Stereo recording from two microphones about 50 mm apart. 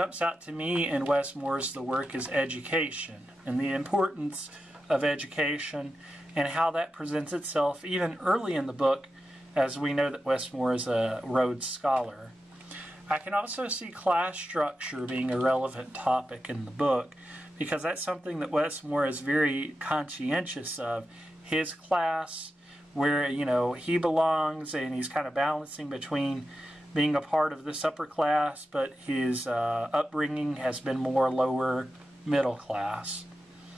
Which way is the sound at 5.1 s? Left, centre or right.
Centre.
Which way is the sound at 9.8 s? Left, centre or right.
Centre.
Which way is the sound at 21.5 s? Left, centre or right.
Centre.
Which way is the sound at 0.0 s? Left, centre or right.
Right.